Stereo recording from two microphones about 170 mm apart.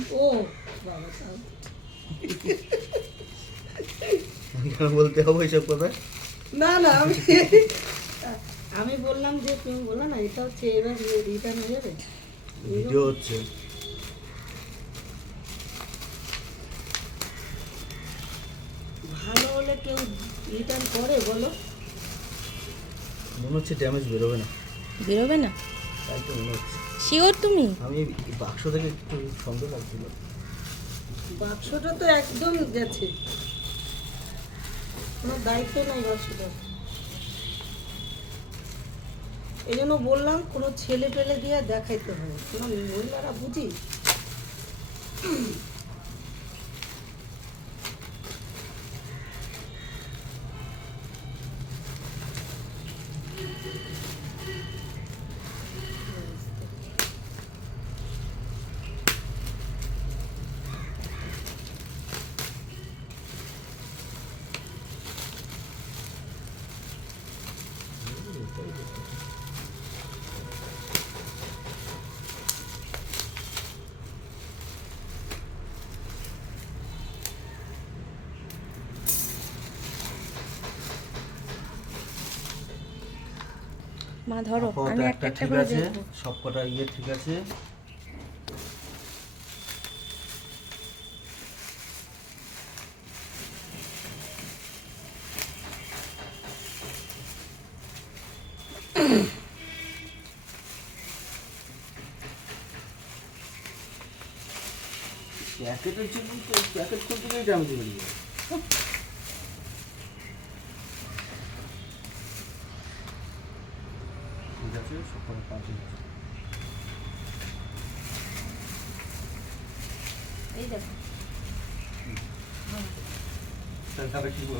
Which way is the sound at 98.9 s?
5° right (ahead or behind).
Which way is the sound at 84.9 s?
10° right (ahead or behind).